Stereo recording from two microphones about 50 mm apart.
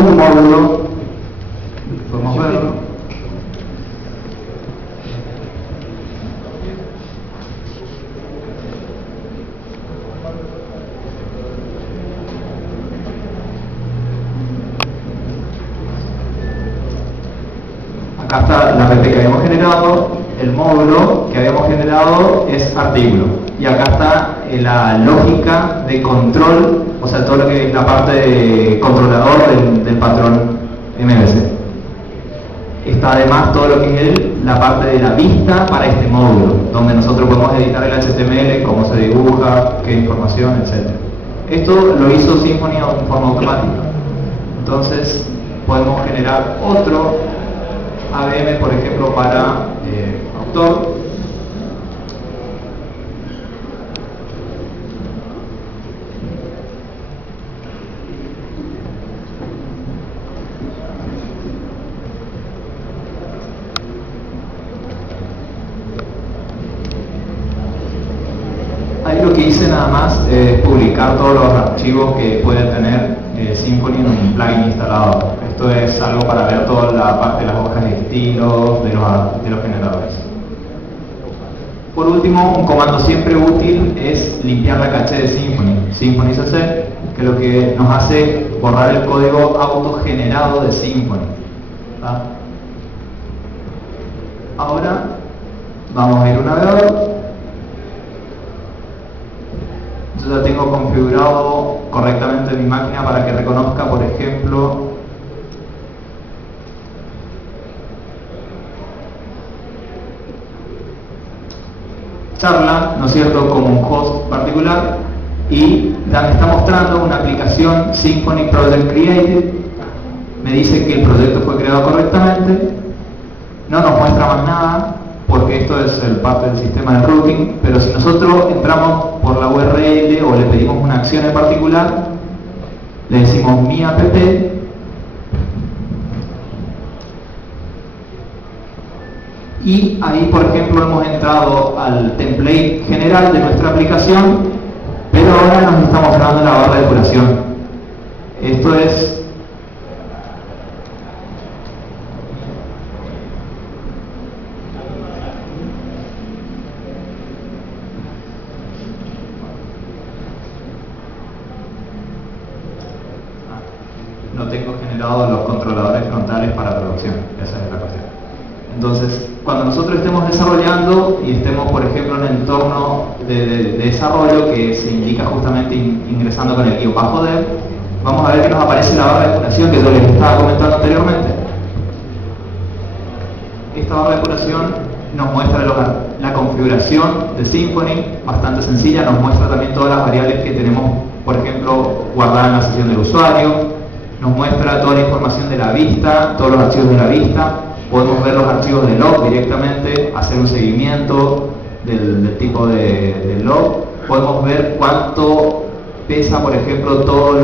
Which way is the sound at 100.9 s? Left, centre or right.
Left.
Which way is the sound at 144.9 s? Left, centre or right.
Left.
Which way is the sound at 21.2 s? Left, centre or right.
Left.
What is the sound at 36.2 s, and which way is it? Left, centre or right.
Speech, left.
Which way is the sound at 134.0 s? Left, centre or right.
Left.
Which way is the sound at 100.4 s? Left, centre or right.
Left.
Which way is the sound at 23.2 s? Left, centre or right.
Left.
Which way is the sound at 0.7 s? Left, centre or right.
Left.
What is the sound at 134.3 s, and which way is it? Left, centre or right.
Speech, left.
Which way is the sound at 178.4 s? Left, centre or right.
Left.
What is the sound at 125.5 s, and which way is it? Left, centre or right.
A man's voice, left.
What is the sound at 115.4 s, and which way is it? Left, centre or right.
A man's voice, left.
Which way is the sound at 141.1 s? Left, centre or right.
Left.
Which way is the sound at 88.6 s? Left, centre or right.
Left.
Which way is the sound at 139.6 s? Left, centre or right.
Left.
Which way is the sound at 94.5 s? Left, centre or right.
Left.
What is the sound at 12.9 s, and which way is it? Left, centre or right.
Vehicle, left.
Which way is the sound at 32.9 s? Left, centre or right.
Left.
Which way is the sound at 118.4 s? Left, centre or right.
Left.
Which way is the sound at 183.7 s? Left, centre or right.
Left.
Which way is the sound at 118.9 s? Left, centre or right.
Left.